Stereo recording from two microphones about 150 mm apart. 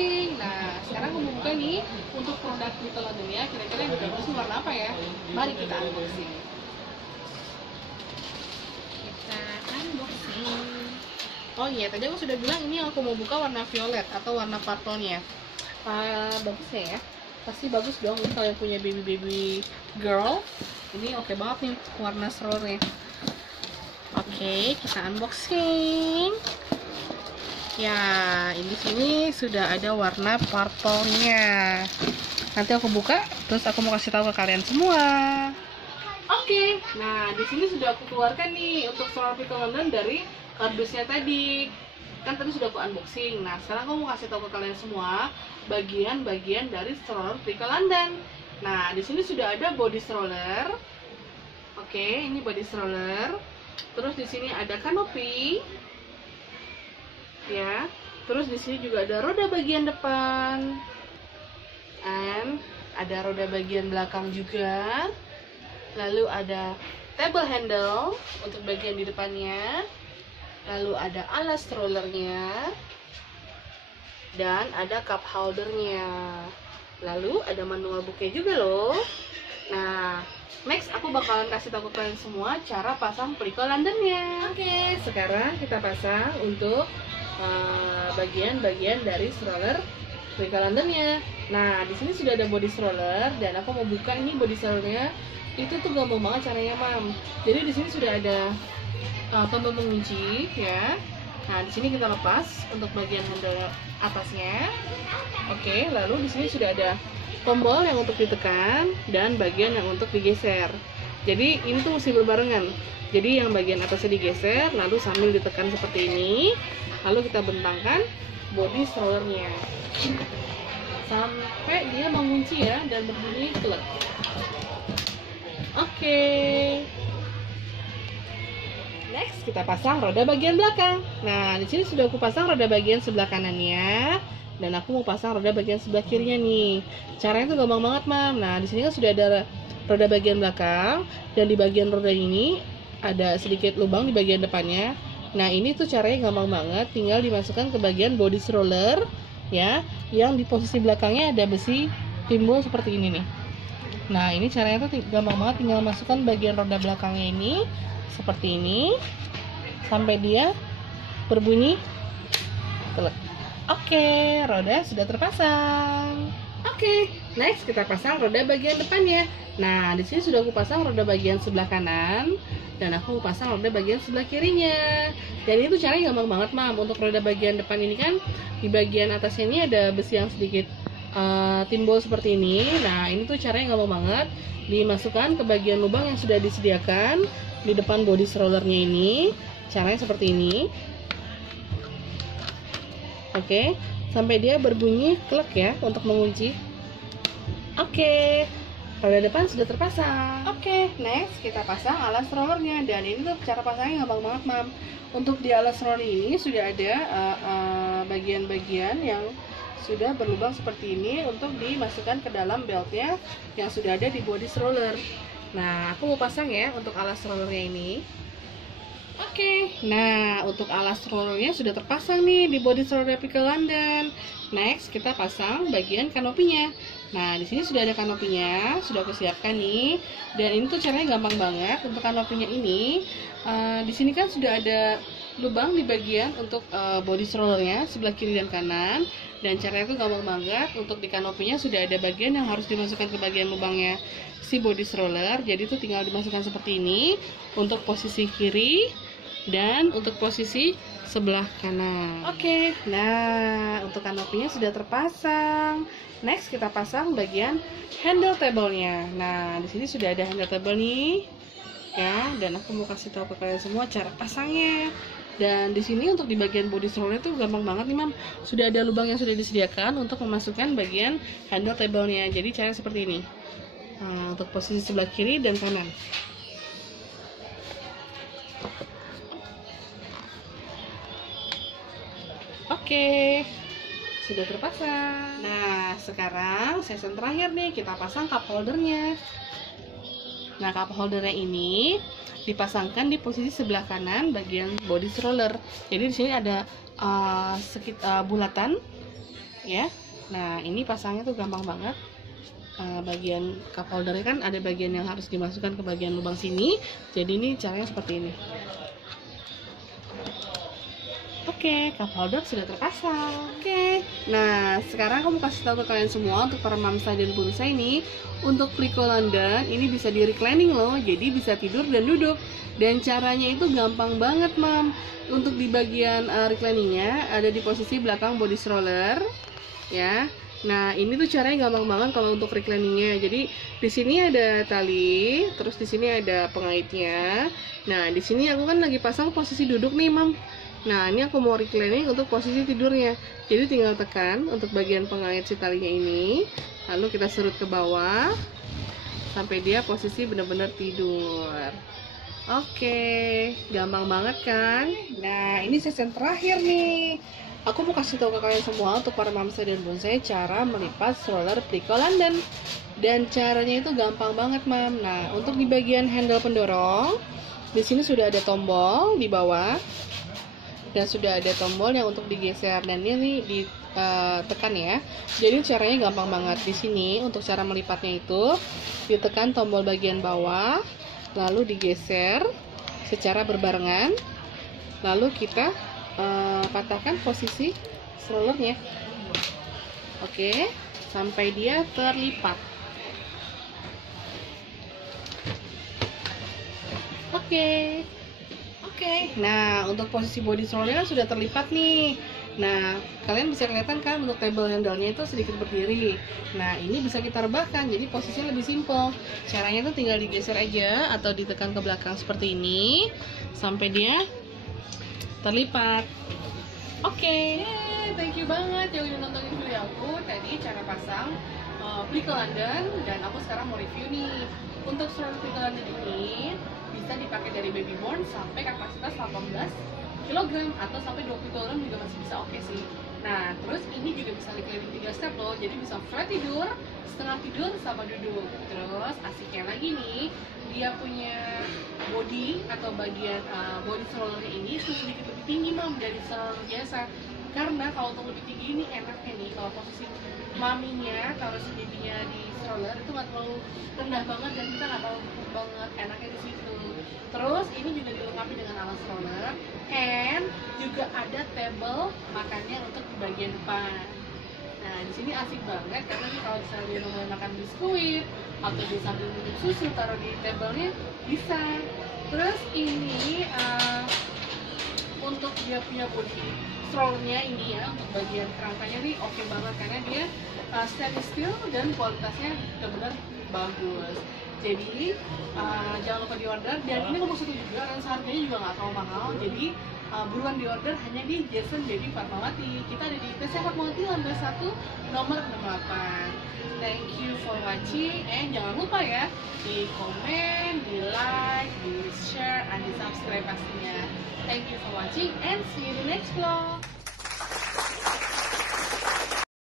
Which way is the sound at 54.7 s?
10° right (ahead or behind).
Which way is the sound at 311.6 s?
45° left (ahead or behind).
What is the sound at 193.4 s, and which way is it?
Speech, 65° right (ahead or behind).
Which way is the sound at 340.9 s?
90° right.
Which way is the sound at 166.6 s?
85° right.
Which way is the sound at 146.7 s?
45° right (ahead or behind).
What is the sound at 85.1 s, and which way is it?
Speech, 60° right (ahead or behind).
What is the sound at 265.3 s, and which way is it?
A woman's voice, 60° left (ahead or behind).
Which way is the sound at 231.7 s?
80° left.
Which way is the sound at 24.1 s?
Centre (ahead or behind).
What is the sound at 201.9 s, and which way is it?
A woman's voice, 60° left (ahead or behind).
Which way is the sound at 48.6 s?
10° left (ahead or behind).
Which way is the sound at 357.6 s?
65° right (ahead or behind).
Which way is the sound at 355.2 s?
50° right (ahead or behind).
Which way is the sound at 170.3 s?
60° right (ahead or behind).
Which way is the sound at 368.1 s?
50° right (ahead or behind).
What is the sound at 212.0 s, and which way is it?
A woman's voice, 45° left (ahead or behind).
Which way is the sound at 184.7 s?
65° right (ahead or behind).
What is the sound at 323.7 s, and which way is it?
Speech, 70° right (ahead or behind).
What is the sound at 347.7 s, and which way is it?
Speech, 90° right.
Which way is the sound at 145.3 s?
55° right (ahead or behind).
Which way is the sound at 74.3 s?
30° left (ahead or behind).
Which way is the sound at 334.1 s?
90° right.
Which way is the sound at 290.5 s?
35° left (ahead or behind).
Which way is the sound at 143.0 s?
50° right (ahead or behind).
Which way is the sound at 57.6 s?
10° left (ahead or behind).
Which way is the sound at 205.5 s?
70° left (ahead or behind).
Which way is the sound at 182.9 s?
70° right (ahead or behind).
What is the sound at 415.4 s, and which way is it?
Speech, 45° left (ahead or behind).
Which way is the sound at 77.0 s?
15° left (ahead or behind).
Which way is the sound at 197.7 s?
60° right (ahead or behind).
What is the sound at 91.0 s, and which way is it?
A woman's voice, 80° right.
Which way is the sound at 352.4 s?
85° right.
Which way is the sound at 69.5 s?
30° left (ahead or behind).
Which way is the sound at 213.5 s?
55° left (ahead or behind).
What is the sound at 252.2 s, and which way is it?
Speech, 25° left (ahead or behind).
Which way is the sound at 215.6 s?
55° left (ahead or behind).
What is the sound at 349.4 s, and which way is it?
Speech, 90° right.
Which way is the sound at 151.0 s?
45° right (ahead or behind).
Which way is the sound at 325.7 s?
85° right.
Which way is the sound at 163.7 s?
50° right (ahead or behind).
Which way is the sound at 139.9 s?
50° right (ahead or behind).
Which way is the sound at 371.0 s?
45° right (ahead or behind).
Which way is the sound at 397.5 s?
65° right (ahead or behind).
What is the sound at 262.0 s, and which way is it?
A woman's voice, 40° left (ahead or behind).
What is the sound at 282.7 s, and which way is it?
Music, 50° left (ahead or behind).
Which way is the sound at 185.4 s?
60° right (ahead or behind).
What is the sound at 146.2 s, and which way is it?
A woman's voice, 25° right (ahead or behind).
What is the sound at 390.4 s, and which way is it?
Speech, 60° right (ahead or behind).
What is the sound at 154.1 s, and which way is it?
A woman's voice, 40° right (ahead or behind).